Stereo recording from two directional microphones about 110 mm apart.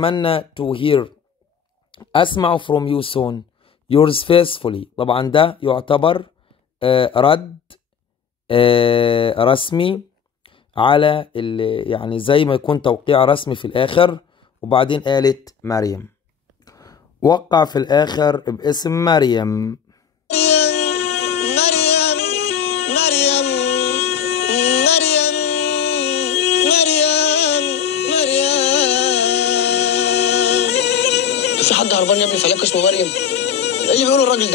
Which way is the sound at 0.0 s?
55° left (ahead or behind).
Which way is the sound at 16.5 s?
35° left (ahead or behind).